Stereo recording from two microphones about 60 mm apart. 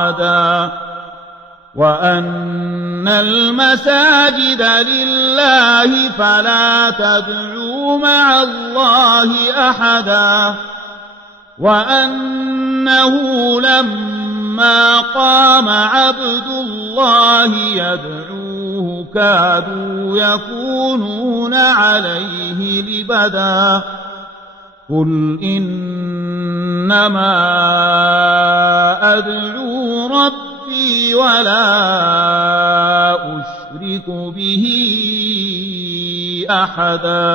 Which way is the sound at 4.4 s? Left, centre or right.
Centre.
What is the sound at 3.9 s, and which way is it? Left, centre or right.
Carnatic music, right.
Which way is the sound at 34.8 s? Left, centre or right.
Right.